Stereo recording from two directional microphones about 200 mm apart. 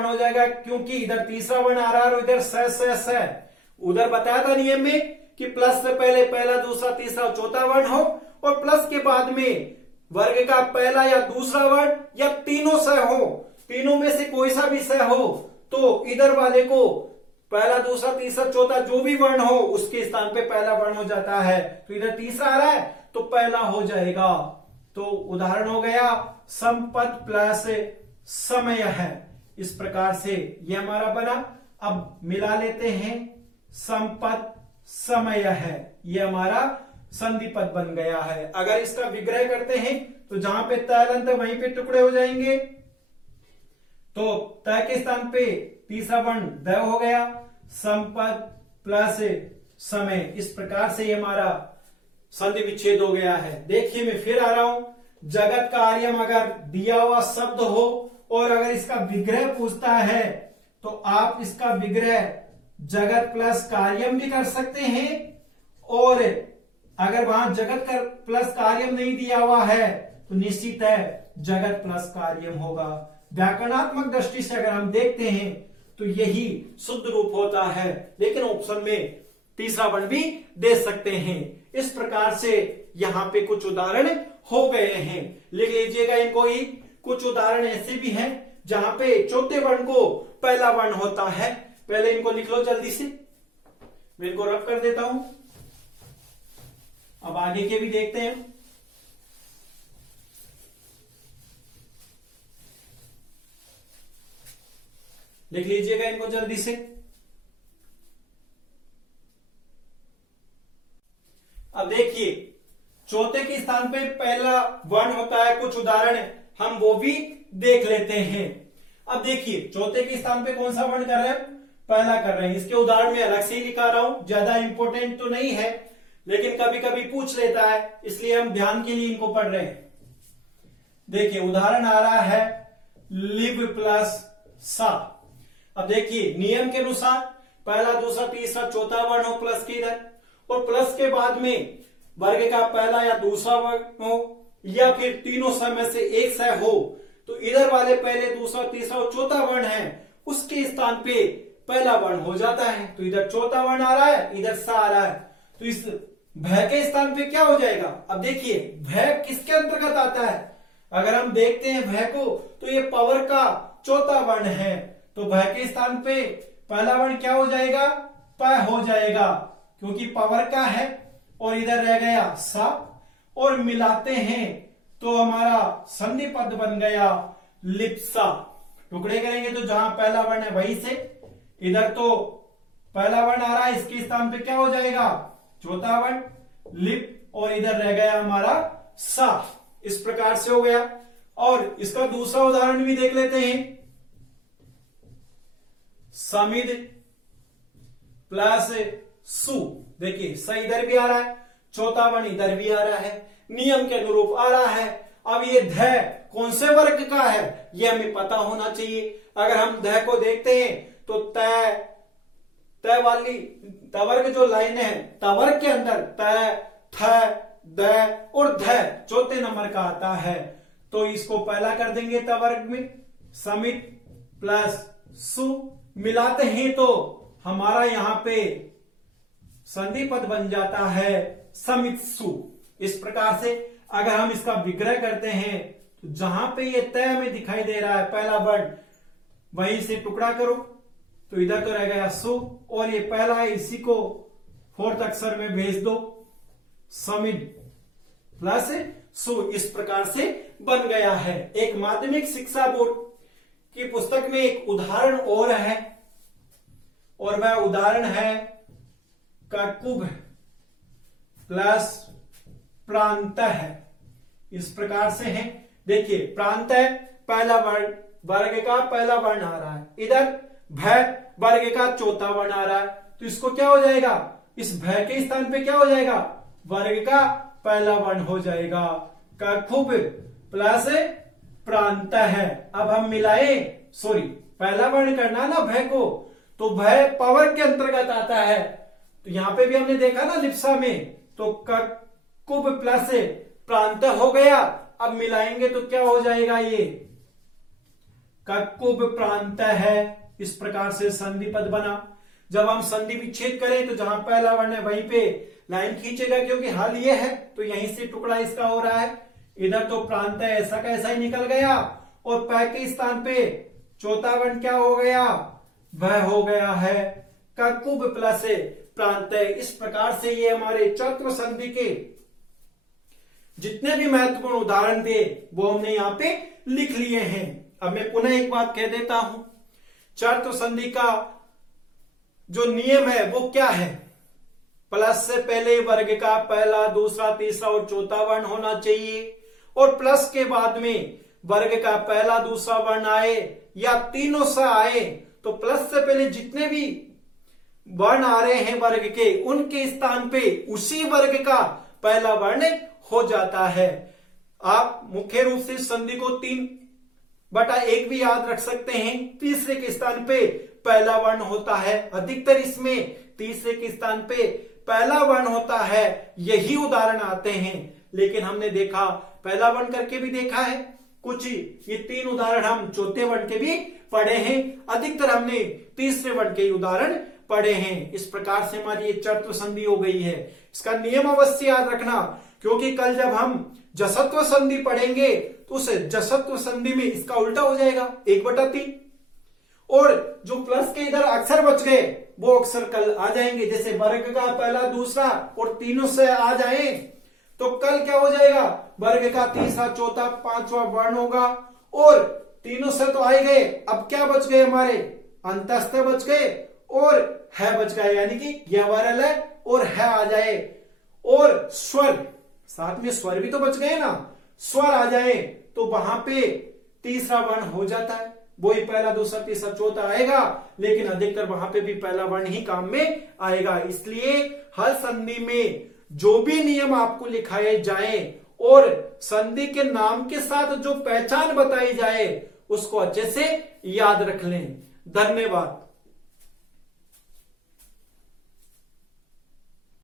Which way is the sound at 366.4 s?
Centre (ahead or behind).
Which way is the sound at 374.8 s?
Centre (ahead or behind).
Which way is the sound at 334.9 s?
Centre (ahead or behind).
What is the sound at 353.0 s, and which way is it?
A man's voice, centre (ahead or behind).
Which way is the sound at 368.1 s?
Centre (ahead or behind).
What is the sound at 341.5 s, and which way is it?
Speech, centre (ahead or behind).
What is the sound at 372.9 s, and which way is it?
Speech, 10° right (ahead or behind).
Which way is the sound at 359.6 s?
5° left (ahead or behind).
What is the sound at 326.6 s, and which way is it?
Speech, 10° right (ahead or behind).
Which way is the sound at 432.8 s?
Centre (ahead or behind).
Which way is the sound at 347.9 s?
Centre (ahead or behind).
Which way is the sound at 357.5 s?
Centre (ahead or behind).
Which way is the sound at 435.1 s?
Centre (ahead or behind).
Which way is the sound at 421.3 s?
Centre (ahead or behind).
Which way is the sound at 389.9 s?
Centre (ahead or behind).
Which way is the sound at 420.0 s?
20° right (ahead or behind).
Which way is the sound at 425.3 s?
Centre (ahead or behind).